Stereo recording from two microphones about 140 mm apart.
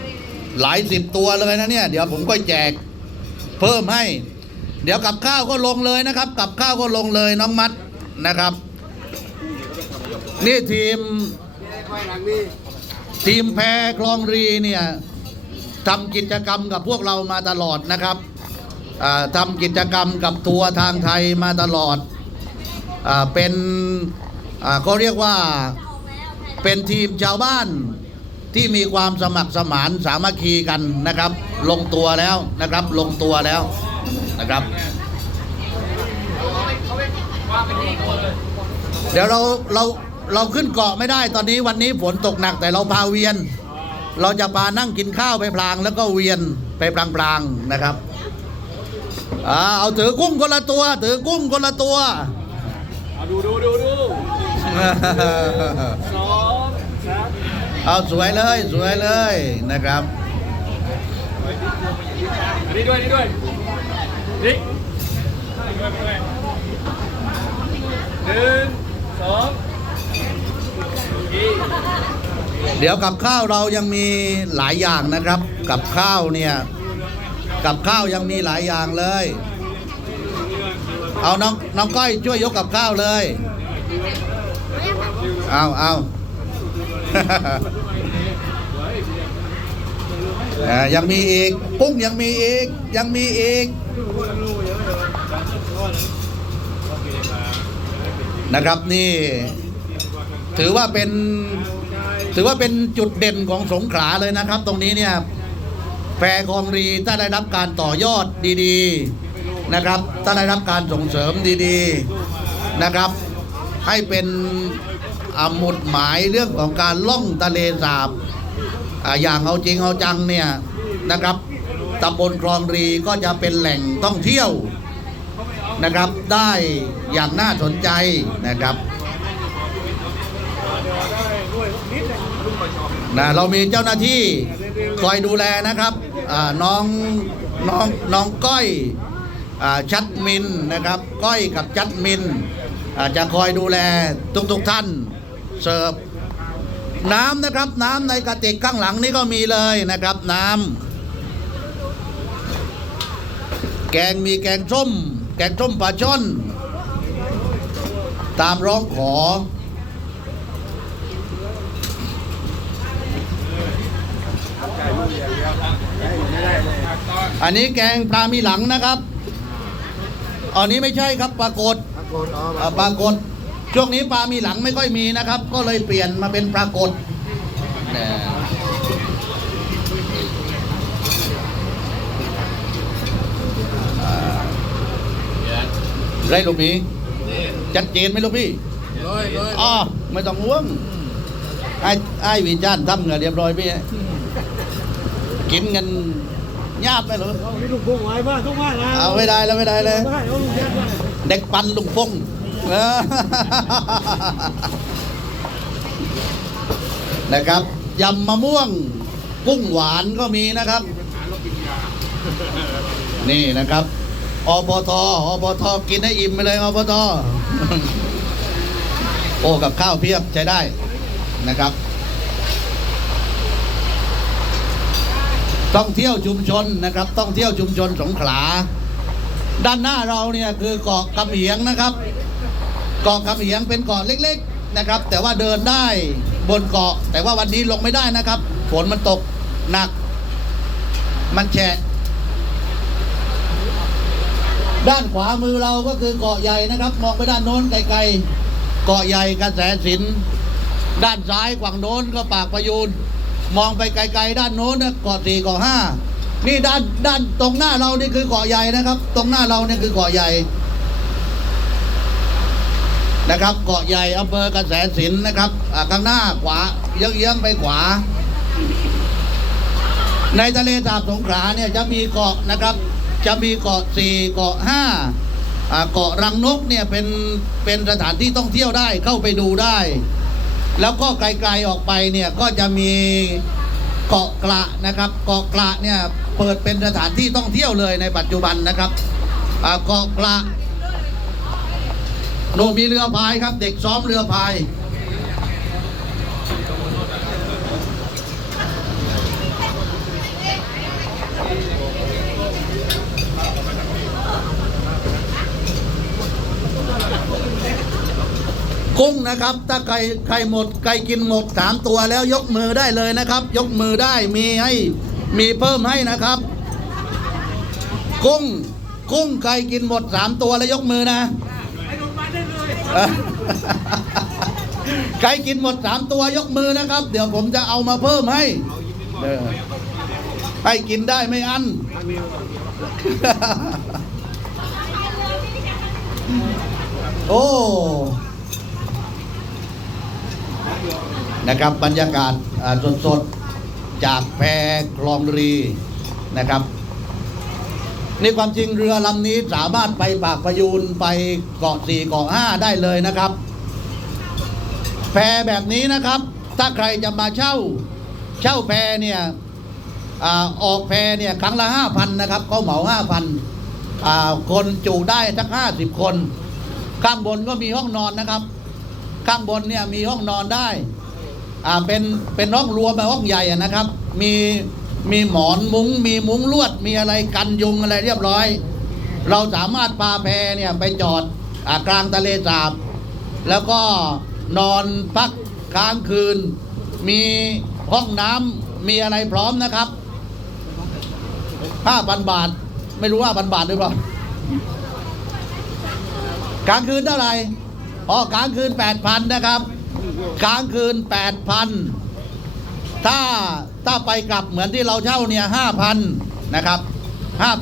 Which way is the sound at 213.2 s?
15° right (ahead or behind).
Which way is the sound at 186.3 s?
15° right (ahead or behind).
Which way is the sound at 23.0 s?
10° right (ahead or behind).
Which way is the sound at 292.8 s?
Centre (ahead or behind).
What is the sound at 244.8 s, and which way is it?
Speech, 35° right (ahead or behind).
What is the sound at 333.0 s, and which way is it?
A man's voice, 10° right (ahead or behind).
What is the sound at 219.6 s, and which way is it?
A man's voice, 5° right (ahead or behind).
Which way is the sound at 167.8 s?
10° right (ahead or behind).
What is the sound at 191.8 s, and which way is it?
A man's voice, 5° right (ahead or behind).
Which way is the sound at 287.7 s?
10° right (ahead or behind).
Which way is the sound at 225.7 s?
20° right (ahead or behind).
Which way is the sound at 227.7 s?
5° right (ahead or behind).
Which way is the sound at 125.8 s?
15° right (ahead or behind).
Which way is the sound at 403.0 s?
10° right (ahead or behind).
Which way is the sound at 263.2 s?
25° right (ahead or behind).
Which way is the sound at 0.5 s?
15° right (ahead or behind).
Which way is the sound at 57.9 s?
5° right (ahead or behind).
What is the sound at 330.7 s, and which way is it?
A man's voice, 5° right (ahead or behind).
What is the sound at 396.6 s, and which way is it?
Speech, 15° right (ahead or behind).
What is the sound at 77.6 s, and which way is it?
A man's voice, 10° right (ahead or behind).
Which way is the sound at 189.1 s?
Centre (ahead or behind).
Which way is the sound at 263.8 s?
15° right (ahead or behind).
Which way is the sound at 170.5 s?
15° right (ahead or behind).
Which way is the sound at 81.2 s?
10° right (ahead or behind).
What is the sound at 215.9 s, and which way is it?
A man's voice, 5° right (ahead or behind).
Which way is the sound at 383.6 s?
10° right (ahead or behind).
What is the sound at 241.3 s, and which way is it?
Speech, 25° right (ahead or behind).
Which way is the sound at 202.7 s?
20° right (ahead or behind).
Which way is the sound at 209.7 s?
20° right (ahead or behind).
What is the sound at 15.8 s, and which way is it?
A man's voice, 5° right (ahead or behind).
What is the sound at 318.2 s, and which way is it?
A man's voice, 5° left (ahead or behind).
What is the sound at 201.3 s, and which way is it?
A man's voice, 15° right (ahead or behind).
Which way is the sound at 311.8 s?
20° right (ahead or behind).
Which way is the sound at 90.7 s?
20° right (ahead or behind).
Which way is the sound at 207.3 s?
25° right (ahead or behind).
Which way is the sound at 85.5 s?
10° right (ahead or behind).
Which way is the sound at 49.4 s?
10° right (ahead or behind).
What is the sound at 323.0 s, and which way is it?
A man's voice, 10° right (ahead or behind).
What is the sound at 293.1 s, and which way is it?
A man's voice, 10° right (ahead or behind).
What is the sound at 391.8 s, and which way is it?
Speech, 10° right (ahead or behind).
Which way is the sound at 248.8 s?
20° right (ahead or behind).